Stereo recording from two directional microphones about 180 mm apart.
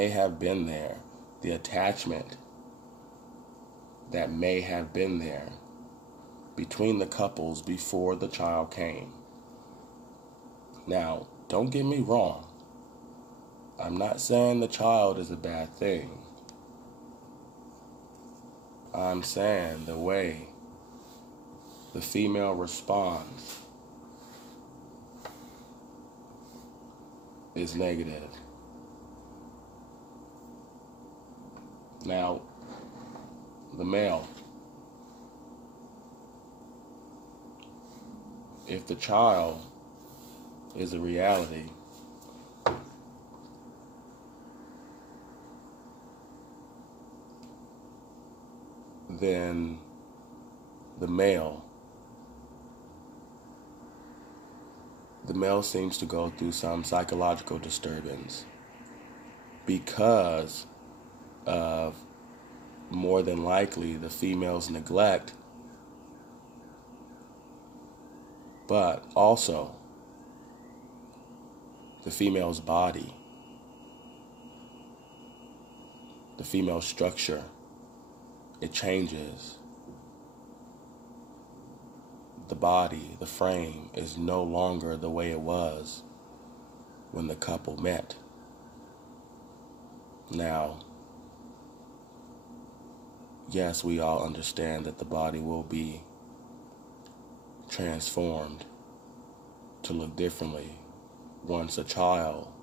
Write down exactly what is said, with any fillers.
may have been there, the attachment that may have been there between the couples before the child came. Now, don't get me wrong. I'm not saying the child is a bad thing. I'm saying the way the female responds is negative. Now, the male, if the child is a reality, then the male, the male seems to go through some psychological disturbance because of, more than likely, the female's neglect, but also the female's body, the female structure. It changes. The body, the frame, is no longer the way it was when the couple met. Now, yes, we all understand that the body will be transformed to look differently once a child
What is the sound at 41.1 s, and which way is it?
Speech, 55° right (ahead or behind).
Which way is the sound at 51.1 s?
45° right (ahead or behind).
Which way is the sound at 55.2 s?
45° right (ahead or behind).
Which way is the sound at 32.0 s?
60° right (ahead or behind).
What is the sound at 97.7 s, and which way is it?
Speech, 45° right (ahead or behind).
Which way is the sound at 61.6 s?
50° right (ahead or behind).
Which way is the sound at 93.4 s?
45° right (ahead or behind).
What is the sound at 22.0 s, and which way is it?
Speech, 50° right (ahead or behind).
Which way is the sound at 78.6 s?
45° right (ahead or behind).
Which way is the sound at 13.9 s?
45° right (ahead or behind).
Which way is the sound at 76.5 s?
45° right (ahead or behind).